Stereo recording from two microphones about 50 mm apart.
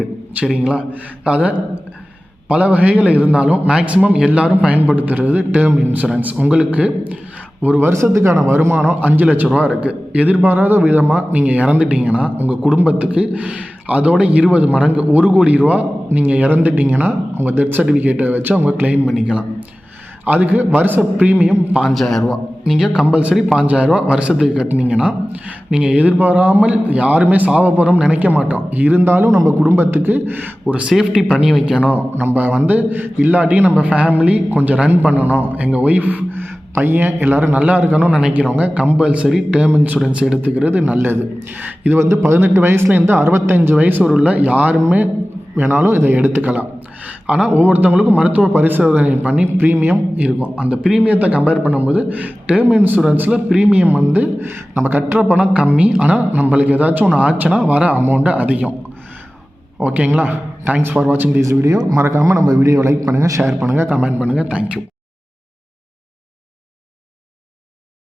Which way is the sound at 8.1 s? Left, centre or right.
Right.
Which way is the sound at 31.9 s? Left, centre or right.
Right.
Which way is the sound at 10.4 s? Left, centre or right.
Right.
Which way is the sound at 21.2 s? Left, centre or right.
Right.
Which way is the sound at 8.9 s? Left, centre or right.
Right.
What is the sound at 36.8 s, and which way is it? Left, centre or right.
A man's voice, right.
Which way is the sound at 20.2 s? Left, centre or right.
Right.